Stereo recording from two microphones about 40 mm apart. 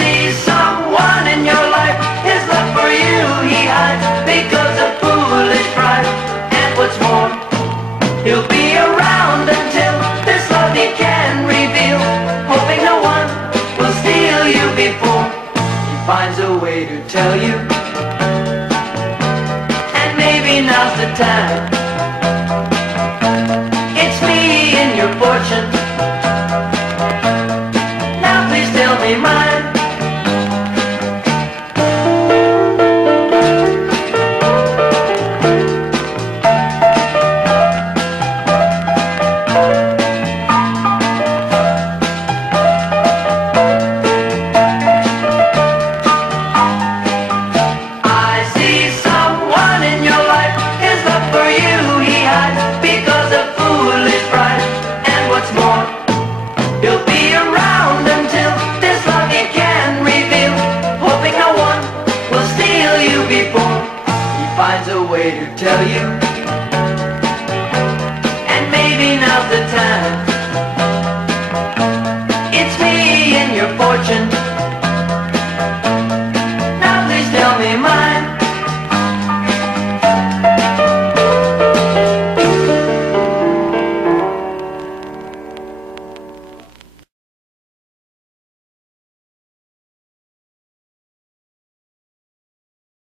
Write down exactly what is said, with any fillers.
see someone in your life, his love for you he hides because of foolish pride. And what's more, he'll be around until this love he can reveal, hoping no one will steal you before he finds a way to tell you. And maybe now's the time. It's me in your fortune. Now please tell me mine. Finds a way to tell you. And maybe now's the time. It's me in your fortune. Now please tell me mine.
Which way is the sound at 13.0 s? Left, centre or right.
Left.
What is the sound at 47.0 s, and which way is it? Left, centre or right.
Music, left.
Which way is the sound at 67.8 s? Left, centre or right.
Left.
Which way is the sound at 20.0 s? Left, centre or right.
Left.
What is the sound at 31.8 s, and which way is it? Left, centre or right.
Music, left.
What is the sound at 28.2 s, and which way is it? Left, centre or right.
Music, left.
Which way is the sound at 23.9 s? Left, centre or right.
Left.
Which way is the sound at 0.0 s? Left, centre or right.
Left.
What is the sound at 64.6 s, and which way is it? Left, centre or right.
Music, left.